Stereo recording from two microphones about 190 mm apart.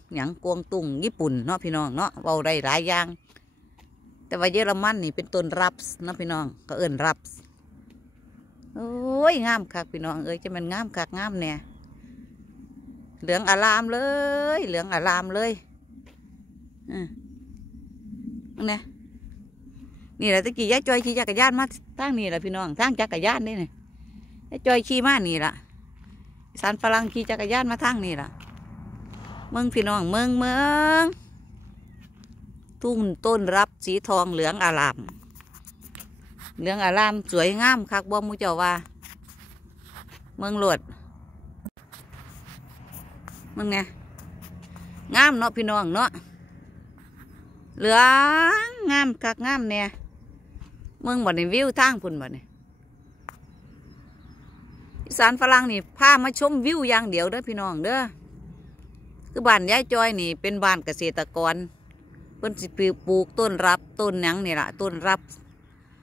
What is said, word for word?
หยังกวางตุ้งญี่ปุ่นเนาะพี่น้องเนาะเว้าได้หลายอย่างแต่ว่าเยอรมันนี่เป็นต้นรับเนาะพี่น้องก็เอิ้นรับโอ้ยงามคักพี่น้องเอ้ยจะมันงามคักงามเนี่ยเหลืองอารามเลยเหลืองอารามเลยอืมนี่นี่แหละตะกี้ยายจอยขี่จักรยานมาทางนี่แหละพี่น้องทางจักรยานนี่นี่ยายจอยขี่มานี่ล่ะสันฝรั่งขี่จักรยานมาทางนี่ล่ะเมืองพี่น้องเมืองเมืองทุ่งต้นรับสีทองเหลืองอารามเหลืองอารามสวยงามคักบ่มูเจ้าว่าเมืองหลวดมึงไงงามเนาะพี่น้องเนาะเหลืองงามคักงามเนี่ยมึงบ่ในวิวทางพุ่นบ่เนี่ยอีสานฝรั่งนี่พามาชมวิวอย่างเดียวเด้อพี่น้องเด้อคือบ้านยายจอยนี่เป็นบ้านเกษตรกรเพิ่นสิปลูกต้นรับต้นหยังนี่ล่ะต้นรับ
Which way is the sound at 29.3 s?
25° left (ahead or behind).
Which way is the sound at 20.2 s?
10° left (ahead or behind).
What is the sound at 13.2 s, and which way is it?
Speech, 10° left (ahead or behind).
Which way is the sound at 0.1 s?
15° left (ahead or behind).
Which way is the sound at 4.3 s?
5° left (ahead or behind).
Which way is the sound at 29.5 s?
Centre (ahead or behind).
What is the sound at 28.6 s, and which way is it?
Biting, 10° left (ahead or behind).